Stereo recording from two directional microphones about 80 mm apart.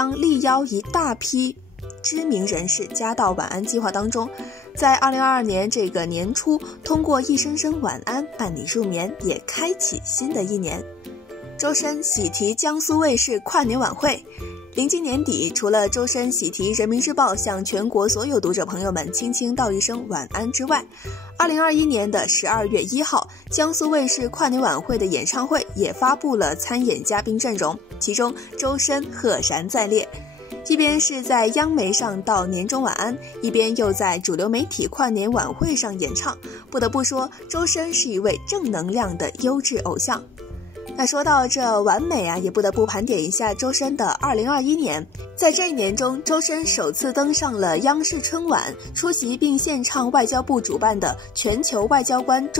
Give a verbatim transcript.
将力邀一大批知名人士加到晚安计划当中，在二零二二年这个年初，通过一声声晚安伴你入眠，也开启新的一年。周深喜提江苏卫视跨年晚会。临近年底，除了周深喜提人民日报向全国所有读者朋友们轻轻道一声晚安之外，二零二一年的十二月一号，江苏卫视跨年晚会的演唱会也发布了参演嘉宾阵容，其中周深赫然在列。一边是在央媒上道年终晚安，一边又在主流媒体跨年晚会上演唱，不得不说，周深是一位正能量的优质偶像。那说到这完美啊，也不得不盘点一下周深的二零二一年。在这一年中，周深首次登上了央视春晚，出席并献唱外交部主办的全球外交官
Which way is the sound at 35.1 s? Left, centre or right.
Left.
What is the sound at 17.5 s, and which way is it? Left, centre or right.
A woman's voice, left.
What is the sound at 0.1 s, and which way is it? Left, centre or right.
Speech, left.